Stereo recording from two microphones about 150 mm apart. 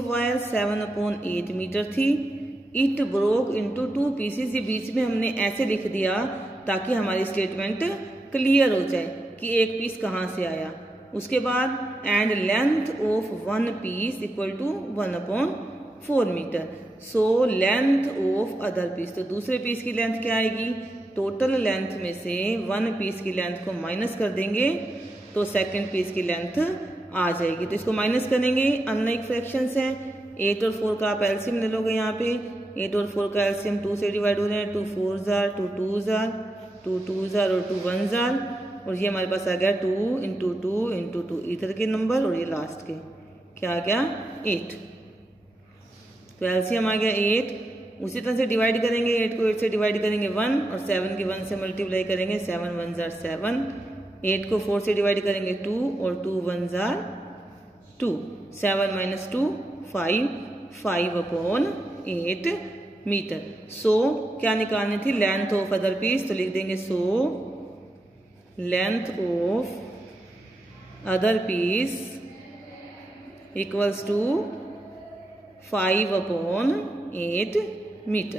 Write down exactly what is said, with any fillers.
Wire seven upon eight metre थी। It broke into two pieces, ये बीच में हमने ऐसे लिख दिया ताकि हमारी स्टेटमेंट क्लियर हो जाए कि एक पीस कहाँ से आया। उसके बाद and length of one piece equal to one upon four metre. So length of other piece, तो दूसरे पीस की लेंथ क्या आएगी, टोटल लेंथ में से वन पीस की लेंथ को माइनस कर देंगे तो सेकंड पीस की लेंथ आ जाएगी। तो इसको माइनस करेंगे, अनलाइक फ्रैक्शंस हैं। एट और फोर का आप एलसीएम ले लोगे, यहाँ पे एट और फोर का एलसीएम टू से डिवाइड हो रहे हैं, to four jar, to to jar, to to jar और टू वन जार, और ये हमारे पास आ गया two into two into two इधर के नंबर और ये लास्ट के क्या आ गया एट। तो एलसीएम आ गया एट। उसी तरह से डिवाइड करेंगे, एट को एट से डिवाइड करेंगे वन और सेवन के वन से मल्टीप्लाई करेंगे, seven one jar seven. Eight को फोर से डिवाइड करेंगे टू और to one jar to, seven minus two five, five upon eight metre. सो क्या निकालनी थी, लेंथ ऑफ अदर पीस, तो लिख देंगे so length of other piece equals to five upon eight metre.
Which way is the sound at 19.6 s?
10° left (ahead or behind).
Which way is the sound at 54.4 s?
5° right (ahead or behind).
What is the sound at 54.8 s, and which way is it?
Speech, 15° left (ahead or behind).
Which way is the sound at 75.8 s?
15° left (ahead or behind).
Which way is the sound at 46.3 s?
15° left (ahead or behind).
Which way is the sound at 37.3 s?
5° left (ahead or behind).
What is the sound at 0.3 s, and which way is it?
A woman's voice, 15° left (ahead or behind).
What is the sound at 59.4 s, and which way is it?
A woman's voice, 15° left (ahead or behind).